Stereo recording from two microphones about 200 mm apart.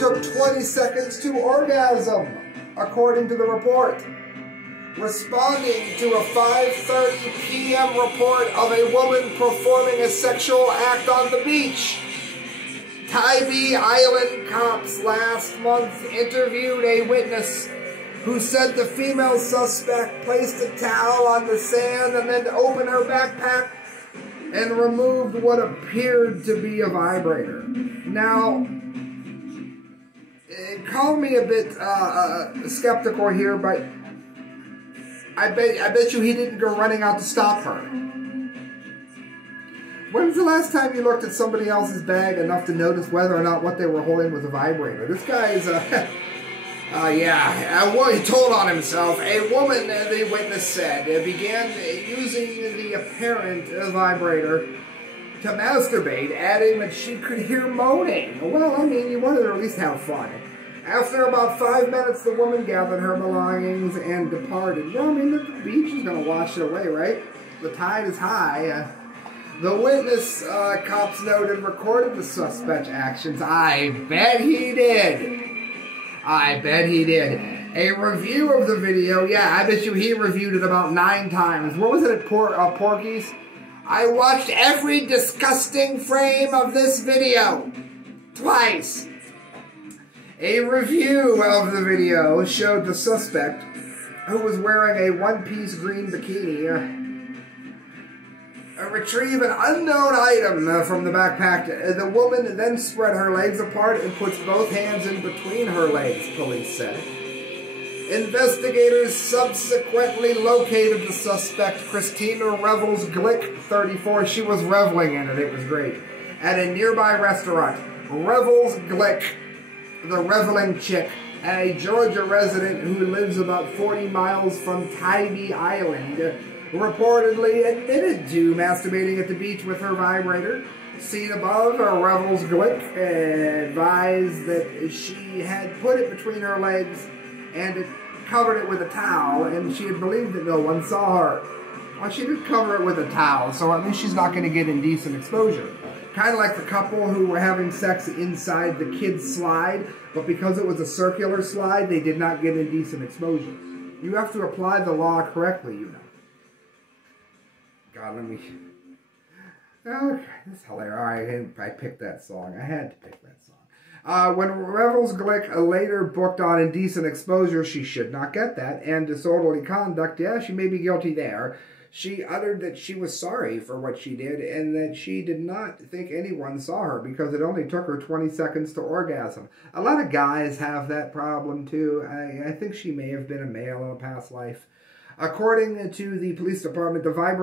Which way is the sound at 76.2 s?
10° right (ahead or behind).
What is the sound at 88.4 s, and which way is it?
Speech, 5° right (ahead or behind).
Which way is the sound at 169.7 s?
5° right (ahead or behind).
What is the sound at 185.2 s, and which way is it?
Speech, 5° right (ahead or behind).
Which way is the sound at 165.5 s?
5° right (ahead or behind).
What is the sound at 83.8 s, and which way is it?
Speech, 5° right (ahead or behind).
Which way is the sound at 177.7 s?
5° right (ahead or behind).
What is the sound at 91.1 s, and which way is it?
Speech, 5° right (ahead or behind).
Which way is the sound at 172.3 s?
5° right (ahead or behind).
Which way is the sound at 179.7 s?
5° right (ahead or behind).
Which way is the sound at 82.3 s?
25° right (ahead or behind).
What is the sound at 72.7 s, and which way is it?
Speech, 5° right (ahead or behind).